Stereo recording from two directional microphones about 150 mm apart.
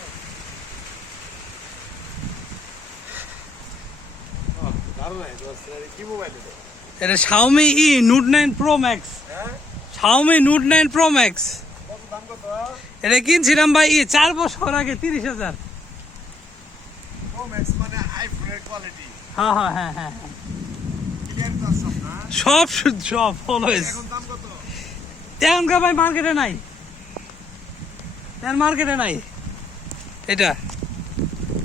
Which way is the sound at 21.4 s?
20° right (ahead or behind).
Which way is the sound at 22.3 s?
Centre (ahead or behind).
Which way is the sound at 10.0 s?
5° left (ahead or behind).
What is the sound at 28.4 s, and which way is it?
Speech, 5° right (ahead or behind).